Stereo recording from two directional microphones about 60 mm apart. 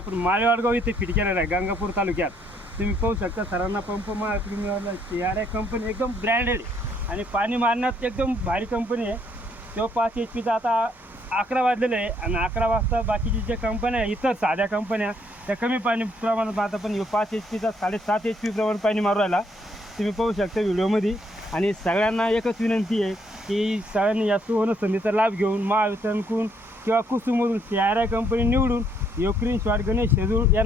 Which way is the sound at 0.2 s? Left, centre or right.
Right.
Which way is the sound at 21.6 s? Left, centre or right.
Centre.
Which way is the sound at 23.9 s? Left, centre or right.
Centre.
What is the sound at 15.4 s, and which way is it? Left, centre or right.
Speech, right.